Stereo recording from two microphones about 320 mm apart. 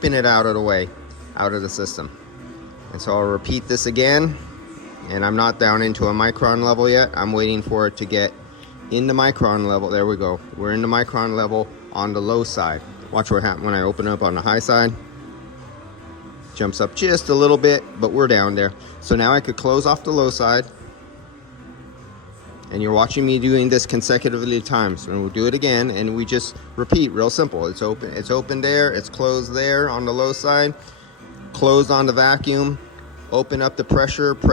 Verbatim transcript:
spin it out of the way, out of the system. And so I'll repeat this again, and I'm not down into a micron level yet. I'm waiting for it to get in the micron level. There we go. We're in the micron level on the low side. Watch what happens when I open up on the high side. Jumps up just a little bit, but we're down there. So now I could close off the low side. And you're watching me doing this consecutively times. And we'll do it again, and we just repeat, real simple. It's open, it's open there, it's closed there on the low side. Close on the vacuum, open up the pressure,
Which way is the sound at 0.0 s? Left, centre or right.
Centre.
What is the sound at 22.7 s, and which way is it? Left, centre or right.
Speech, centre.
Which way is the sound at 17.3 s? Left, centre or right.
Centre.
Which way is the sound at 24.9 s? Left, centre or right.
Centre.